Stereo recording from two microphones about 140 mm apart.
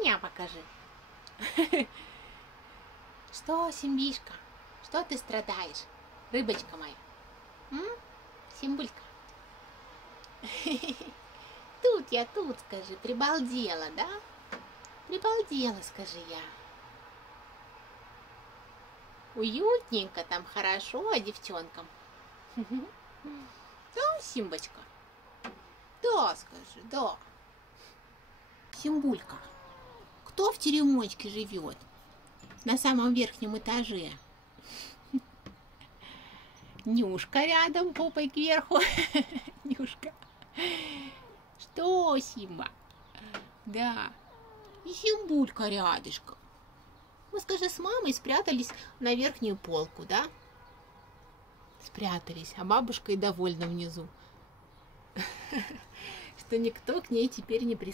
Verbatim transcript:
Меня покажи. Что, Симбишка? Что ты страдаешь? Рыбочка моя. М? Симбулька. Тут я, тут, скажи, прибалдела, да? Прибалдела, скажи я. Уютненько там, хорошо, а девчонкам? Да, Симбочка? Да, скажи, да. Симбулька, кто в теремочке живет? На самом верхнем этаже? Нюшка рядом, попой кверху. Нюшка. Что, Симба? Да. И Симбулька рядышком. Мы, скажи, с мамой спрятались на верхнюю полку, да? Спрятались, а бабушка и довольна внизу. Что никто к ней теперь не присоединится.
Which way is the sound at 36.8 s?
45° right (ahead or behind).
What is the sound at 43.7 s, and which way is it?
Speech, 45° right (ahead or behind).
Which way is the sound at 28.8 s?
30° right (ahead or behind).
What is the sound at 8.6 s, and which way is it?
Speech, 25° right (ahead or behind).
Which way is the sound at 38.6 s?
50° right (ahead or behind).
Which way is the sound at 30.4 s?
30° right (ahead or behind).